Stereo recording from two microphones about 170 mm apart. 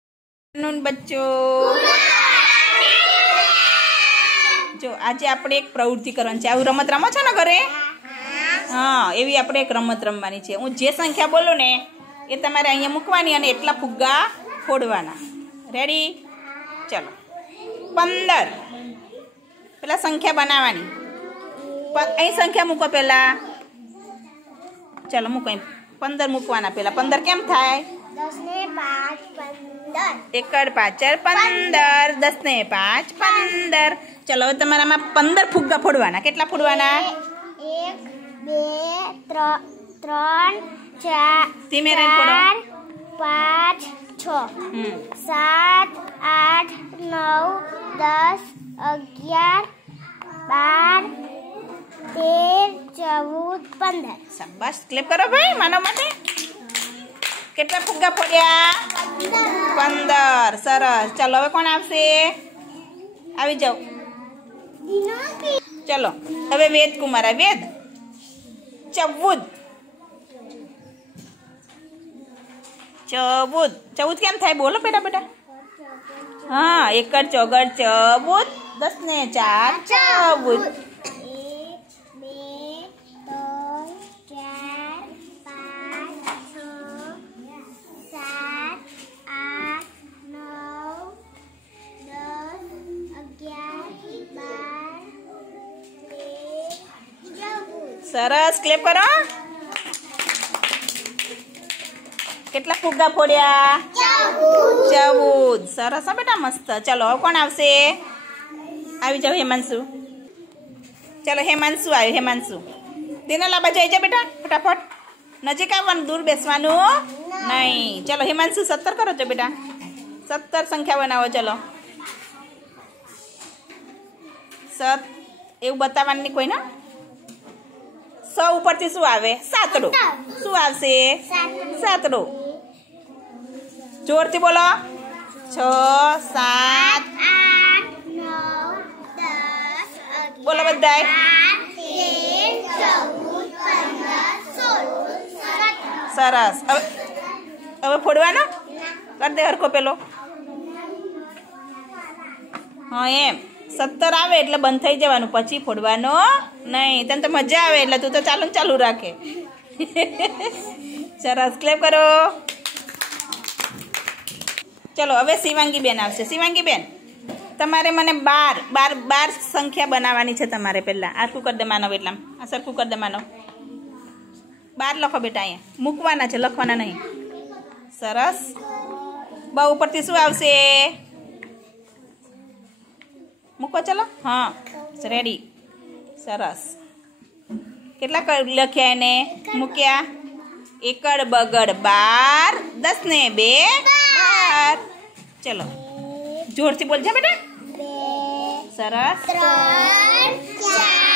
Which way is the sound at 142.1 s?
75° right (ahead or behind).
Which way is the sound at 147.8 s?
5° right (ahead or behind).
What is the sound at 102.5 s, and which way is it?
Speech, 10° right (ahead or behind).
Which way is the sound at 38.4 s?
20° left (ahead or behind).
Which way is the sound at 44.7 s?
10° left (ahead or behind).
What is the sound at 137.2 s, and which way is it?
Child singing, 75° right (ahead or behind).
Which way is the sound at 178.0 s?
Centre (ahead or behind).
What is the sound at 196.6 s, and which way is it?
A woman's voice, 5° left (ahead or behind).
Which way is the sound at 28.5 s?
10° left (ahead or behind).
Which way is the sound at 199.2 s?
50° right (ahead or behind).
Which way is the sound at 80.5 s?
50° right (ahead or behind).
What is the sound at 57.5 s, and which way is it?
A woman's voice, centre (ahead or behind).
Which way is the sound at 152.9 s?
Centre (ahead or behind).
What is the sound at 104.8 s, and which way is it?
A woman's voice, centre (ahead or behind).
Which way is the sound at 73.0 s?
10° right (ahead or behind).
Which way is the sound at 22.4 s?
10° right (ahead or behind).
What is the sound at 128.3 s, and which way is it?
A woman's voice, 10° right (ahead or behind).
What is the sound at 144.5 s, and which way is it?
Children playing, 90° right.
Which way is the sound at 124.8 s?
5° right (ahead or behind).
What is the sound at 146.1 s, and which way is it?
A woman's voice, centre (ahead or behind).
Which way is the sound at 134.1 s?
5° right (ahead or behind).